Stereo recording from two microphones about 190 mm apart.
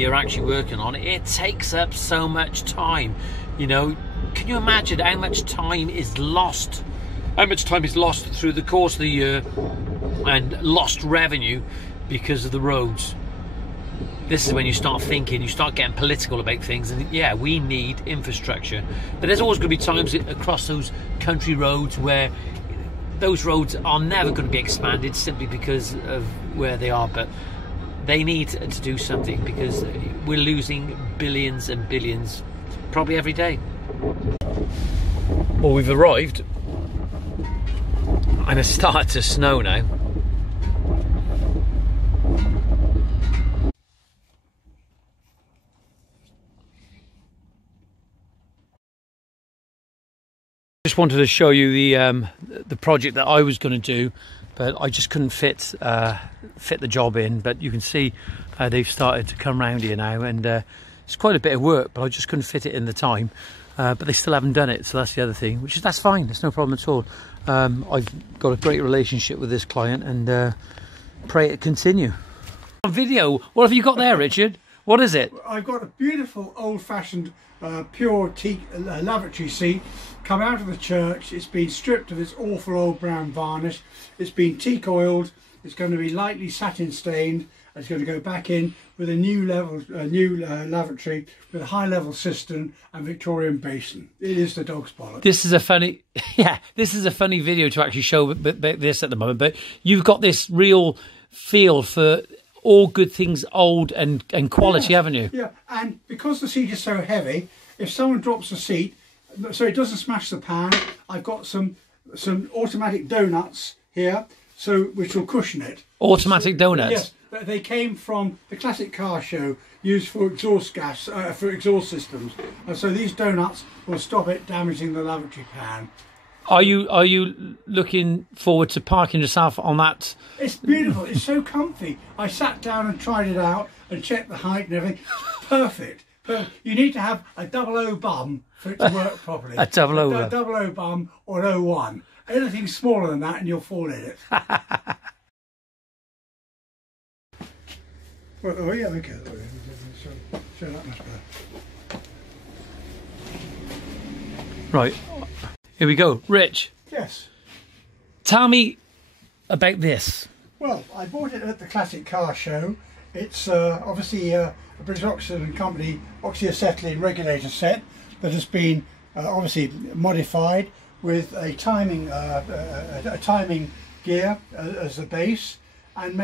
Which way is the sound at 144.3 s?
15° right (ahead or behind).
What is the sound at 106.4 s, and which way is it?
Speech, centre (ahead or behind).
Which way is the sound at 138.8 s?
20° right (ahead or behind).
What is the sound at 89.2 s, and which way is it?
Speech, 5° left (ahead or behind).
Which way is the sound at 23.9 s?
10° left (ahead or behind).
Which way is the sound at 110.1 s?
Centre (ahead or behind).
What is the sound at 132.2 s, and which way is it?
Speech, 5° left (ahead or behind).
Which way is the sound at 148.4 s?
55° right (ahead or behind).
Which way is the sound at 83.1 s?
Centre (ahead or behind).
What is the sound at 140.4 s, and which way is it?
Speech, centre (ahead or behind).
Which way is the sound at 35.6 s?
10° left (ahead or behind).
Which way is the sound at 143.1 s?
Centre (ahead or behind).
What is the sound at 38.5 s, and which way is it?
Speech, 5° right (ahead or behind).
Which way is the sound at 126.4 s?
30° right (ahead or behind).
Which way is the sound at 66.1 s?
20° right (ahead or behind).